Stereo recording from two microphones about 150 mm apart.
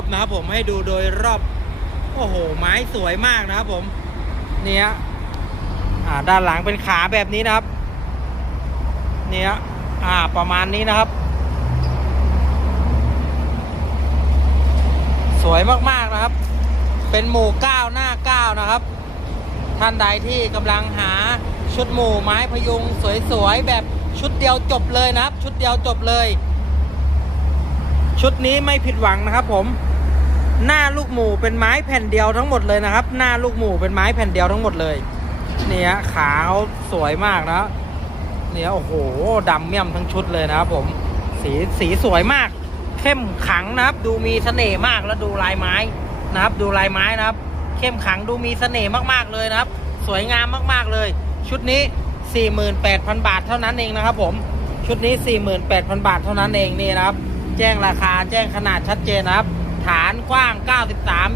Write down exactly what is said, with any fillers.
นะครับผมให้ดูโดยรอบโอ้โหไม้สวยมากนะครับผมเนี่ยอ่าด้านหลังเป็นขาแบบนี้นะครับเนี่ยอ่าประมาณนี้นะครับสวยมากๆนะครับเป็นหมู่เก้าหน้าเก้านะครับท่านใดที่กำลังหาชุดหมู่ไม้พยุงสวยๆแบบชุดเดียวจบเลยนะครับชุดเดียวจบเลยชุดนี้ไม่ผิดหวังนะครับผมหน้าลูกหมู่เป็นไม้แผ่นเดียวทั้งหมดเลยนะครับหน้าลูกหมู่เป็นไม้แผ่นเดียวทั้งหมดเลยเนี่ยขาเขาสวยมากนะเนี่ยโอ้โหดำเมี่ยมทั้งชุดเลยนะครับผมสีสีสวยมากเข้มขังนะครับดูมีเสน่ห์มากแล้วดูลายไม้นะครับดูลายไม้นะครับเข้มขังดูมีเสน่ห์มากๆเลยนะครับสวยงามมากๆเลยชุดนี้ สี่หมื่นแปดพัน บาทเท่านั้นเองนะครับผมชุดนี้ สี่หมื่นแปดพัน บาทเท่านั้นเองนี่นะครับแจ้งราคาแจ้งขนาดชัดเจนนะครับฐานกว้างเก้าสิบสาม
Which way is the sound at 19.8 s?
20° right (ahead or behind).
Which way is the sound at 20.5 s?
20° right (ahead or behind).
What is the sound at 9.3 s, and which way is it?
Speech, 5° left (ahead or behind).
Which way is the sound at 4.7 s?
20° right (ahead or behind).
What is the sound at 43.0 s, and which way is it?
Speech, 5° left (ahead or behind).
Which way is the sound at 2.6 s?
55° right (ahead or behind).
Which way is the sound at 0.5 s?
45° right (ahead or behind).